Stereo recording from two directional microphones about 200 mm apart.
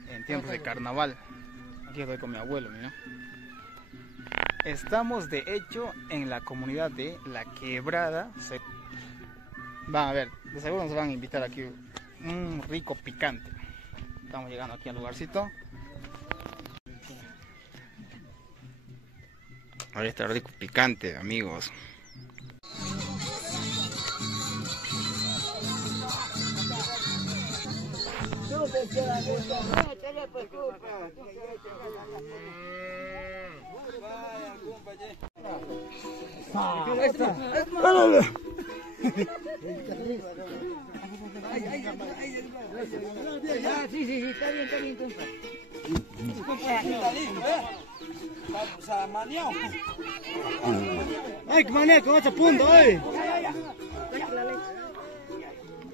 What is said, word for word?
en tiempos de carnaval. Aquí estoy con mi abuelo, mira. Estamos de hecho en la comunidad de La Quebrada. Van a ver, de seguro nos van a invitar aquí un rico picante. Estamos llegando aquí al lugarcito. Ahí está el rico picante, amigos. Sí, sí, sí, está bien, está bien, compa. Está lindo, ¿eh? Está maniado. Ay, que manejo con ese punto, eh.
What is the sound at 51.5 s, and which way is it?
Speech, 60° left (ahead or behind).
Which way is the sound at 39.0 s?
50° left (ahead or behind).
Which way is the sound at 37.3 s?
55° left (ahead or behind).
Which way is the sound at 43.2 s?
60° left (ahead or behind).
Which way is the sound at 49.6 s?
45° left (ahead or behind).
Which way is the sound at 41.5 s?
55° left (ahead or behind).